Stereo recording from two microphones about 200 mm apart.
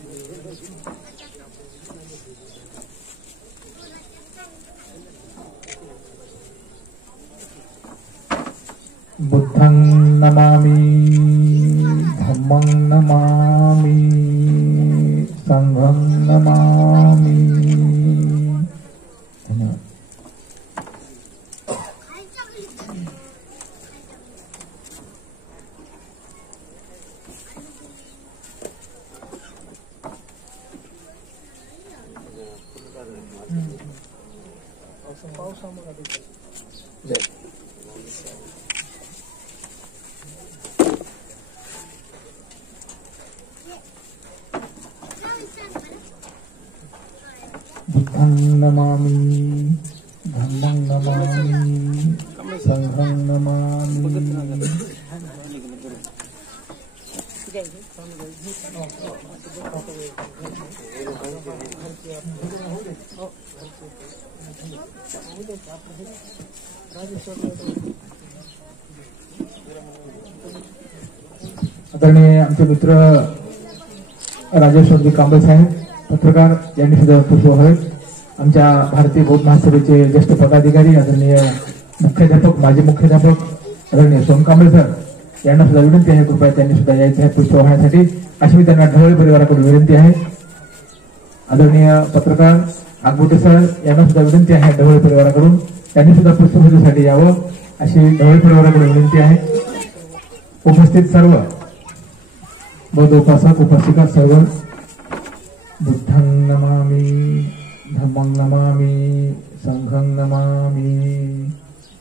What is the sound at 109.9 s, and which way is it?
A man's voice, 50° left (ahead or behind).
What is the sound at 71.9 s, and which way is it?
A man's voice, 50° left (ahead or behind).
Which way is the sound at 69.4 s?
35° right (ahead or behind).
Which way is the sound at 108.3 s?
45° left (ahead or behind).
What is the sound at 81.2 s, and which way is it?
A man's voice, 55° left (ahead or behind).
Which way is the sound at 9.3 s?
50° left (ahead or behind).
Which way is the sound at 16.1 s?
55° left (ahead or behind).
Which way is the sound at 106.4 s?
50° left (ahead or behind).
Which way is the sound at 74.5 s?
55° left (ahead or behind).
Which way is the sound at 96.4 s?
50° left (ahead or behind).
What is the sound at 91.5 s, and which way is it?
A man's voice, 55° left (ahead or behind).